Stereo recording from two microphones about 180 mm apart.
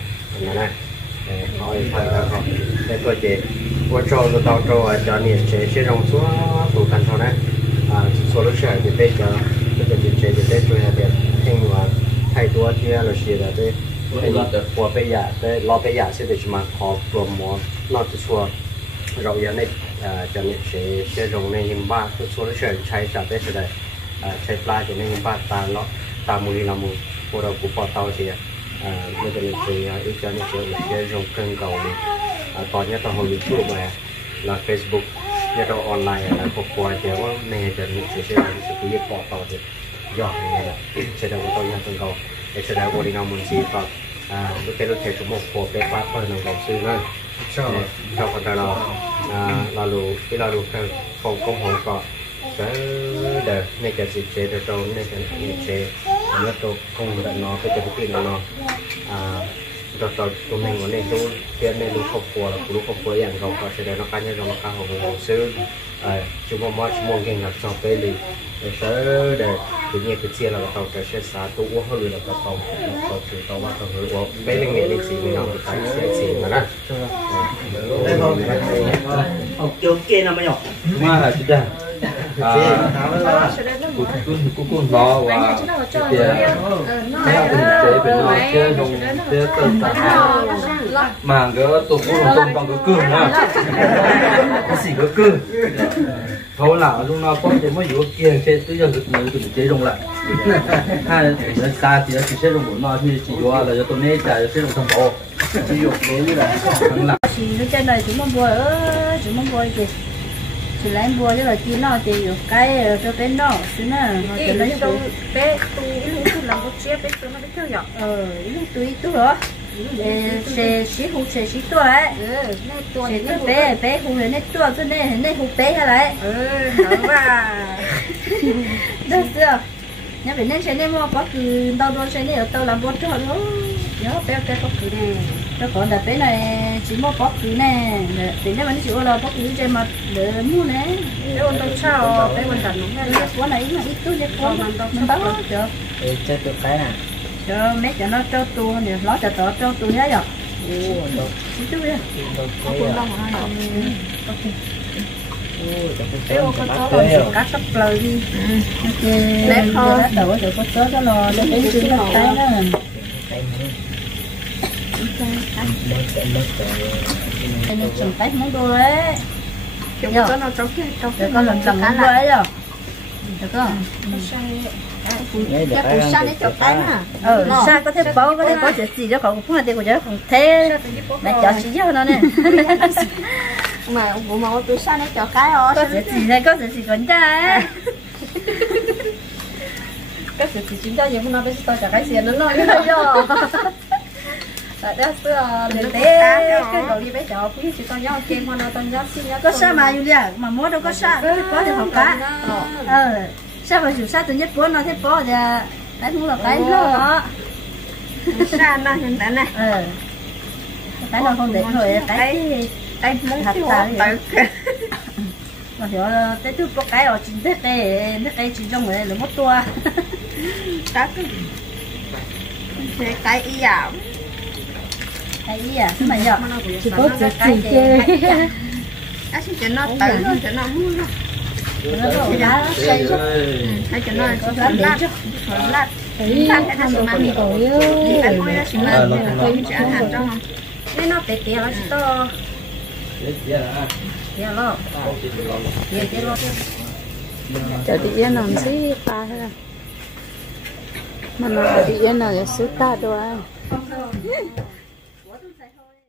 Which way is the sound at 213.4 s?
10° left (ahead or behind).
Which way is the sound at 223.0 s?
Centre (ahead or behind).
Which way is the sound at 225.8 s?
15° left (ahead or behind).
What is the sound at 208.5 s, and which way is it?
A woman's voice, 5° right (ahead or behind).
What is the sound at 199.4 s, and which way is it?
A woman's voice, 20° left (ahead or behind).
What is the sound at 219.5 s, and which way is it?
Speech, 20° left (ahead or behind).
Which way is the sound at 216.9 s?
15° left (ahead or behind).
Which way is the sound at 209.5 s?
10° left (ahead or behind).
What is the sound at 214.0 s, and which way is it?
A woman's voice, 5° right (ahead or behind).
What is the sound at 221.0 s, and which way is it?
A woman's voice, centre (ahead or behind).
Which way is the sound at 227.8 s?
65° right (ahead or behind).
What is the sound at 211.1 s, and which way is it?
Speech, 10° left (ahead or behind).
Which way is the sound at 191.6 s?
30° right (ahead or behind).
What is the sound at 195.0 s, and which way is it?
Speech, 20° right (ahead or behind).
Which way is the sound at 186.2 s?
5° left (ahead or behind).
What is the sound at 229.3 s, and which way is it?
A woman's voice, centre (ahead or behind).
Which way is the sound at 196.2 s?
5° right (ahead or behind).